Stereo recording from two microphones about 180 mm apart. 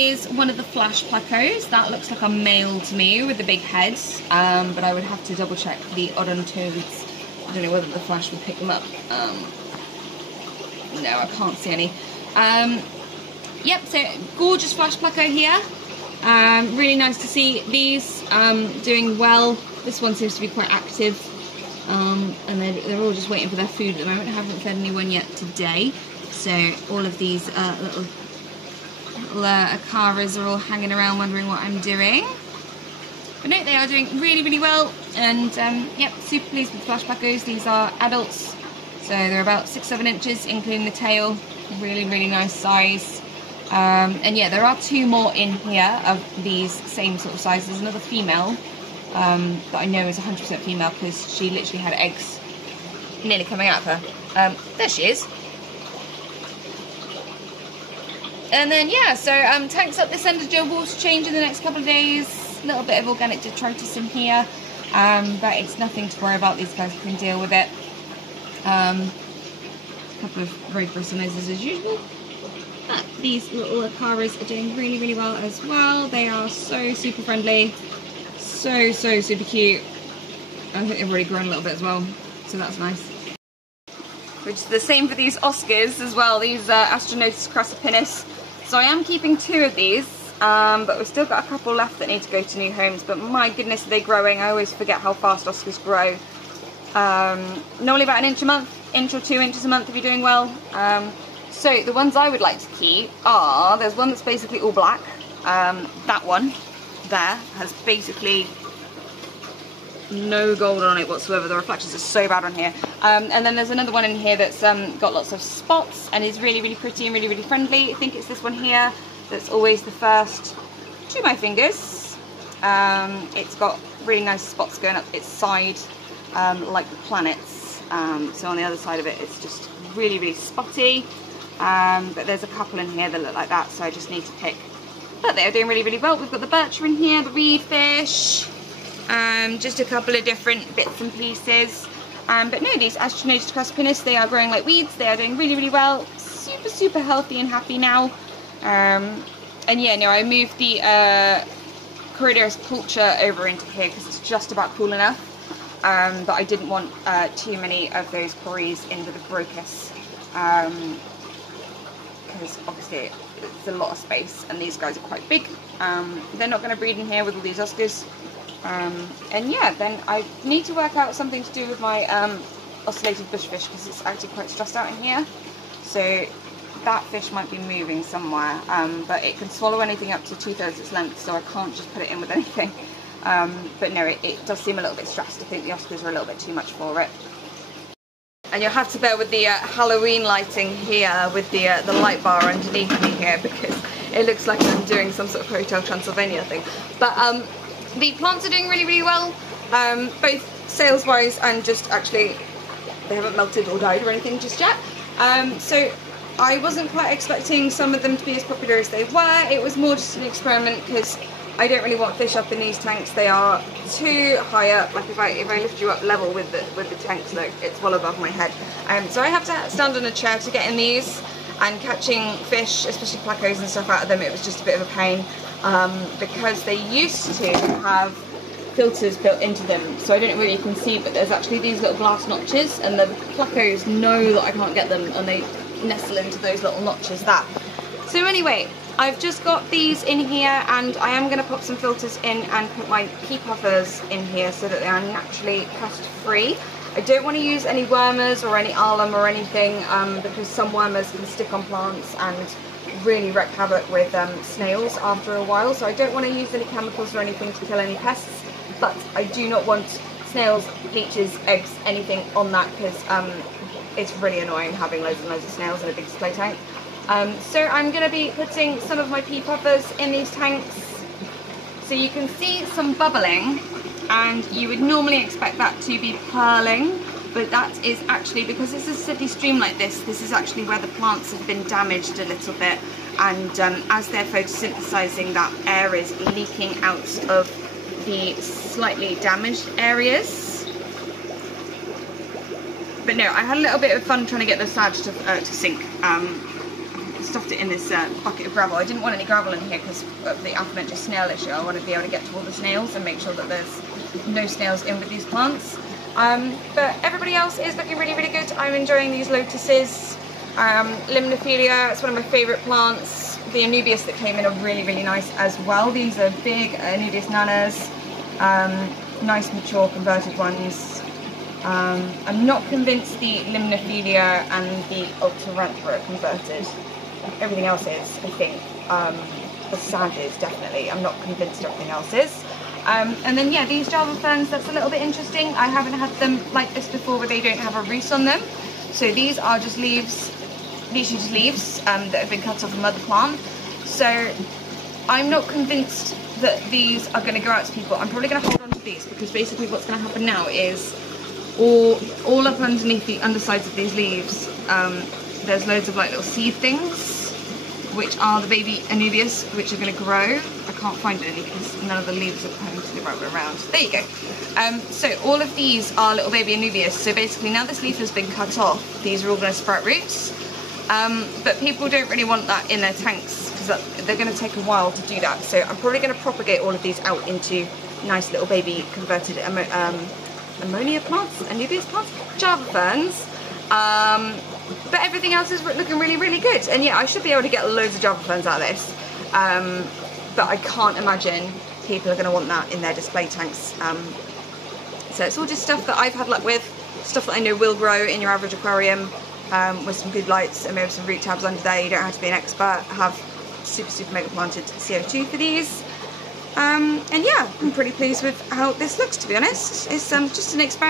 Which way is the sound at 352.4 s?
10° left (ahead or behind).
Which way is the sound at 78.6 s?
25° right (ahead or behind).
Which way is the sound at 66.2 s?
50° right (ahead or behind).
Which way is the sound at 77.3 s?
25° right (ahead or behind).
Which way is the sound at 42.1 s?
45° right (ahead or behind).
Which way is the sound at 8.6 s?
60° right (ahead or behind).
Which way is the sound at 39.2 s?
30° right (ahead or behind).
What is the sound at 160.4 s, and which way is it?
Speech, 15° left (ahead or behind).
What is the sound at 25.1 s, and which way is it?
Speech, 25° right (ahead or behind).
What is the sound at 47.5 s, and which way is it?
A woman's voice, 45° right (ahead or behind).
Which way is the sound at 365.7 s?
5° right (ahead or behind).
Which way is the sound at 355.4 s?
5° left (ahead or behind).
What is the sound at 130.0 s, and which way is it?
Speech, 10° left (ahead or behind).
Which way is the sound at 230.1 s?
30° right (ahead or behind).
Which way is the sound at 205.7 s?
20° left (ahead or behind).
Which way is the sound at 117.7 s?
15° left (ahead or behind).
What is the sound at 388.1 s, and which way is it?
Speech, 5° left (ahead or behind).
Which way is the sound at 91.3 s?
10° left (ahead or behind).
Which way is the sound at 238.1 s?
5° left (ahead or behind).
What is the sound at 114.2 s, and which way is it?
A woman's voice, 30° left (ahead or behind).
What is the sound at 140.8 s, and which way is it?
A woman's voice, 15° left (ahead or behind).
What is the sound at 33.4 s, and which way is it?
Speech, 20° right (ahead or behind).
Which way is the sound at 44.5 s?
50° right (ahead or behind).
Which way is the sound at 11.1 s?
45° right (ahead or behind).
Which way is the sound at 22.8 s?
35° right (ahead or behind).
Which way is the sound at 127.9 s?
10° left (ahead or behind).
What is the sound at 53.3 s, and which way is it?
A woman's voice, 45° right (ahead or behind).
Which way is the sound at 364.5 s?
5° right (ahead or behind).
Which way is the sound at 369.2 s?
Centre (ahead or behind).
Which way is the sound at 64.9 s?
45° right (ahead or behind).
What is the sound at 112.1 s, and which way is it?
A woman's voice, 10° left (ahead or behind).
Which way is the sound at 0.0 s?
60° right (ahead or behind).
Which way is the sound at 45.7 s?
55° right (ahead or behind).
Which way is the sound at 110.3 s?
5° right (ahead or behind).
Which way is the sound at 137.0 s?
20° left (ahead or behind).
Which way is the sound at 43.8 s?
25° right (ahead or behind).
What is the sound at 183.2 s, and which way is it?
A woman's voice, 15° left (ahead or behind).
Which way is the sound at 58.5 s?
45° right (ahead or behind).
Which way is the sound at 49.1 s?
45° right (ahead or behind).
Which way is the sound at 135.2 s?
5° left (ahead or behind).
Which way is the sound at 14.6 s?
40° right (ahead or behind).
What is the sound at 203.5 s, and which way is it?
Speech, 20° left (ahead or behind).